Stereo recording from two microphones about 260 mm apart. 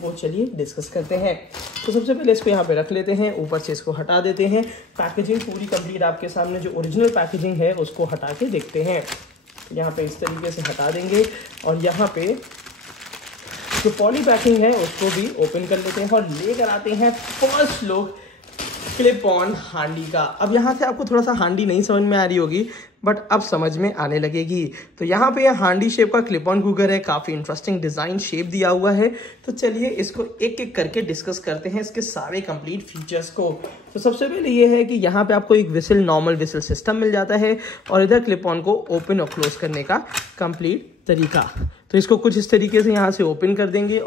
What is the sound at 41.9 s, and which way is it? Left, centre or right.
A woman's voice, centre.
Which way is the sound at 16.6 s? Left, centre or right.
Left.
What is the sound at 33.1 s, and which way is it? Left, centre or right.
A woman's voice, left.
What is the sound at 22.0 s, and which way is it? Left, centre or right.
A woman's voice, centre.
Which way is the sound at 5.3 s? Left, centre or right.
Centre.